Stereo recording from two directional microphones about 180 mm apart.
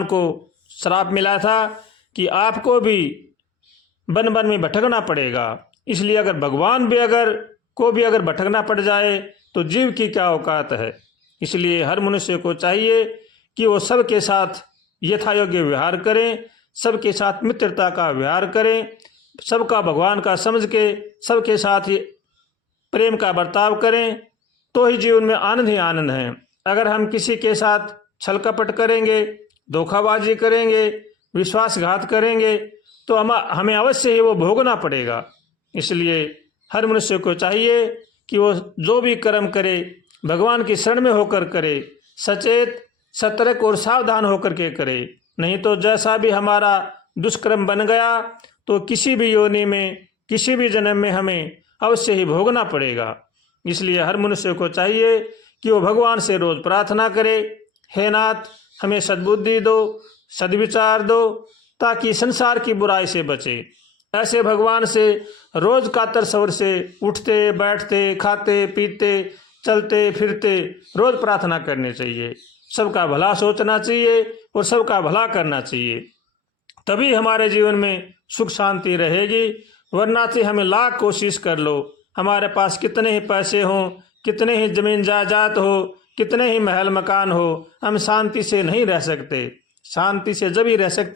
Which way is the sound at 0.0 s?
25° left (ahead or behind).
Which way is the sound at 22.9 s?
30° left (ahead or behind).